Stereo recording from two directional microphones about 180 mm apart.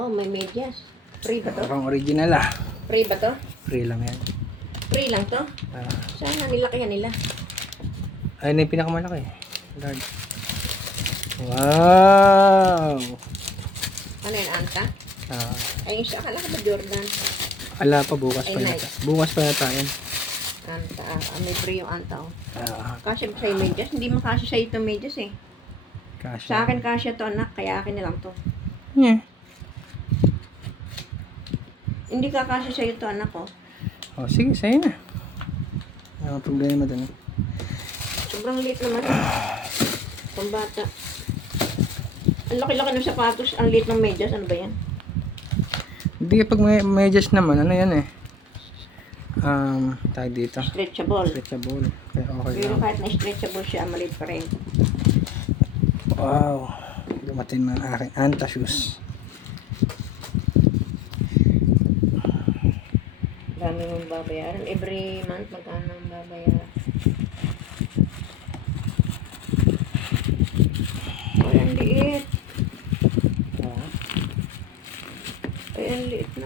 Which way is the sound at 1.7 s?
5° left (ahead or behind).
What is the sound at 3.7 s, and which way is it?
Speech, 5° right (ahead or behind).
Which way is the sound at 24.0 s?
5° left (ahead or behind).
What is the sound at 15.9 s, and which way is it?
Speech, 25° right (ahead or behind).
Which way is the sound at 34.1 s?
10° left (ahead or behind).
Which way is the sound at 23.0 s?
15° right (ahead or behind).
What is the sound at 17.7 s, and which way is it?
Speech, 5° left (ahead or behind).